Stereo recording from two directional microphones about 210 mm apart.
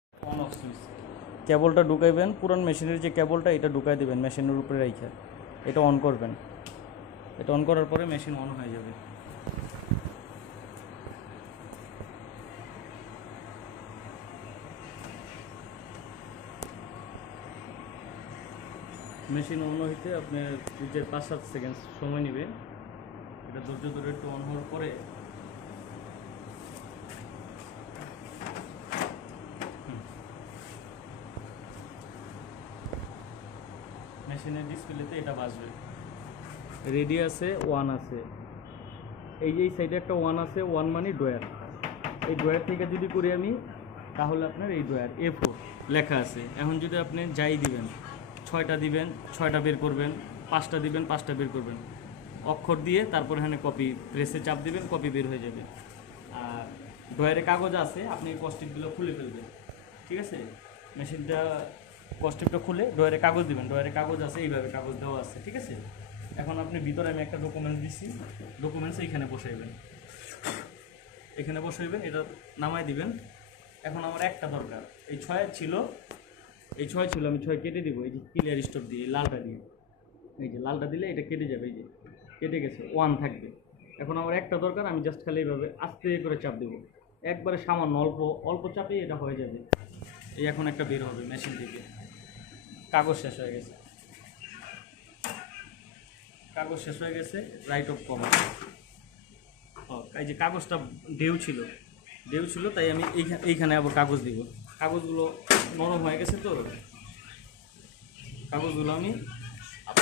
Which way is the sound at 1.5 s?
30° left (ahead or behind).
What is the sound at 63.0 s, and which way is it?
Speech, 80° left.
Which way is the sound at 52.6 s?
65° left (ahead or behind).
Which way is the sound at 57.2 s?
75° left (ahead or behind).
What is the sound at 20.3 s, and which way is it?
A man's voice, 30° left (ahead or behind).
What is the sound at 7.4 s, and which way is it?
A man's voice, 35° left (ahead or behind).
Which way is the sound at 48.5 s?
65° left (ahead or behind).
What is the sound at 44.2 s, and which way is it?
A man's voice, 50° left (ahead or behind).